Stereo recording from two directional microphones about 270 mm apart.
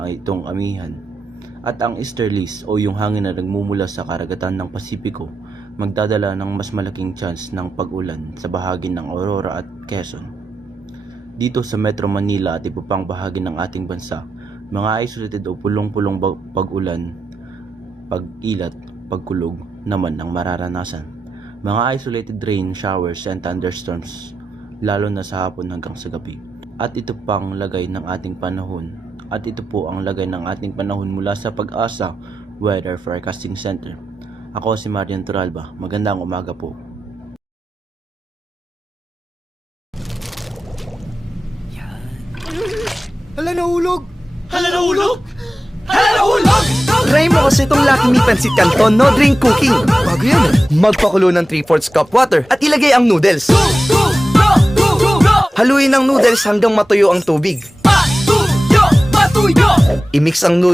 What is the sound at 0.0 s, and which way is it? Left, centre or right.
Speech, centre.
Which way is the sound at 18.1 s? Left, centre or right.
Centre.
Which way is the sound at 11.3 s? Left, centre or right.
Centre.